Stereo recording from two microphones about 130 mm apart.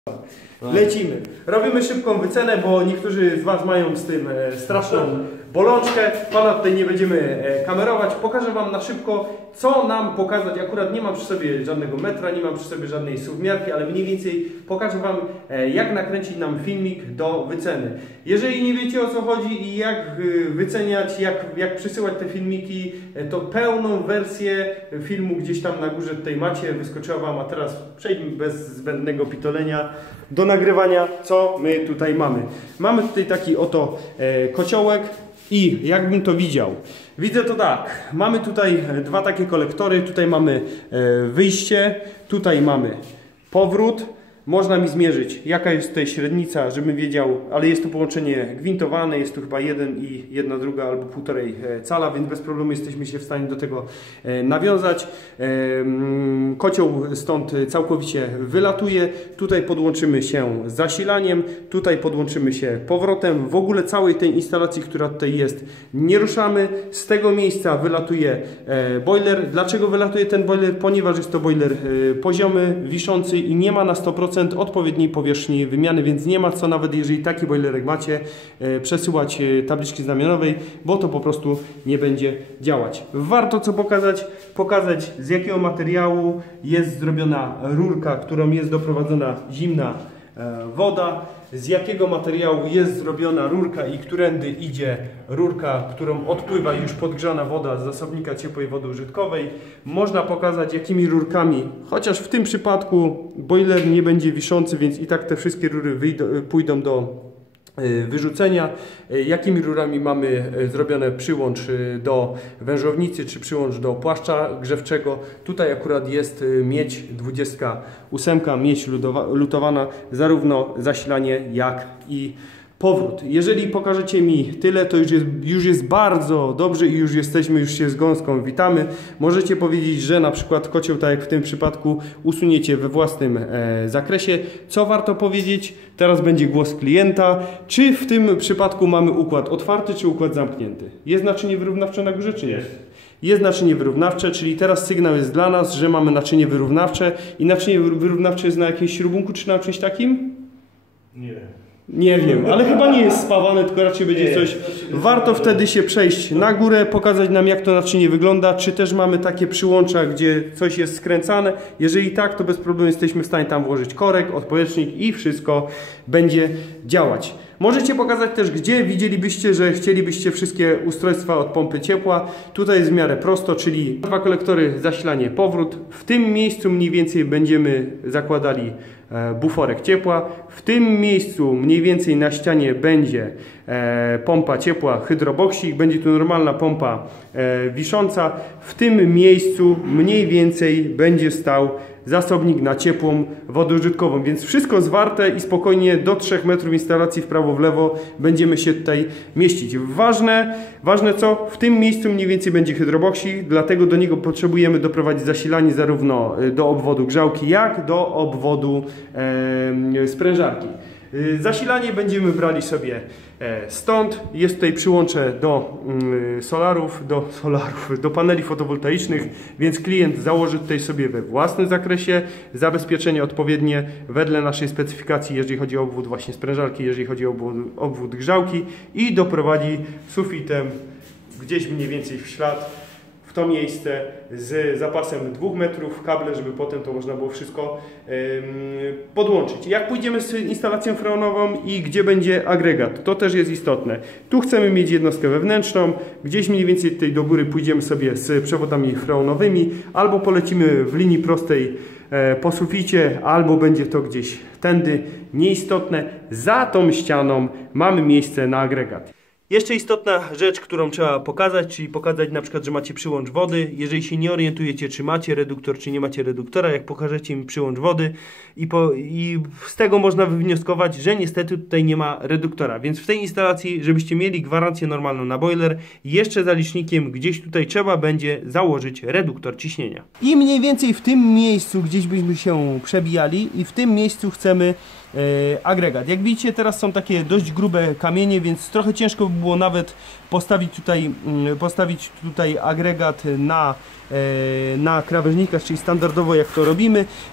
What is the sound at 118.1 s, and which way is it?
Speech, 45° left (ahead or behind).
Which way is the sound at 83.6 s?
15° left (ahead or behind).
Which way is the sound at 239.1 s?
5° left (ahead or behind).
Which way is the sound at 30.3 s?
35° right (ahead or behind).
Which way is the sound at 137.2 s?
60° left (ahead or behind).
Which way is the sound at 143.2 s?
35° left (ahead or behind).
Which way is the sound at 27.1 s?
10° left (ahead or behind).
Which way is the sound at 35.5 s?
50° left (ahead or behind).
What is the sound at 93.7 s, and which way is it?
A man's voice, centre (ahead or behind).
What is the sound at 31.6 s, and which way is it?
A man's voice, 15° left (ahead or behind).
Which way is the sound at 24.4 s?
10° left (ahead or behind).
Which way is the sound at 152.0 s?
60° left (ahead or behind).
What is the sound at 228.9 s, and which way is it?
A man's voice, 10° left (ahead or behind).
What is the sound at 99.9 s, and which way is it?
Speech, 20° left (ahead or behind).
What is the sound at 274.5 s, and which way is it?
A man's voice, centre (ahead or behind).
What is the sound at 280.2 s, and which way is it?
Speech, 30° left (ahead or behind).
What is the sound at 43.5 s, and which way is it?
A man's voice, 20° left (ahead or behind).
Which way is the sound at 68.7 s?
30° left (ahead or behind).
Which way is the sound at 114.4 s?
20° left (ahead or behind).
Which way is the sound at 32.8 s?
25° left (ahead or behind).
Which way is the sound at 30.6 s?
20° right (ahead or behind).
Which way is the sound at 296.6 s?
40° left (ahead or behind).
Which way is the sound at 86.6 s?
15° left (ahead or behind).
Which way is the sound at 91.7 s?
35° left (ahead or behind).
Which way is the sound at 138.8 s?
50° left (ahead or behind).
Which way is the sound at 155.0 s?
30° left (ahead or behind).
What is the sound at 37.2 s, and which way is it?
A man's voice, 25° left (ahead or behind).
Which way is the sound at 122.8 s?
30° left (ahead or behind).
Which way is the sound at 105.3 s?
20° left (ahead or behind).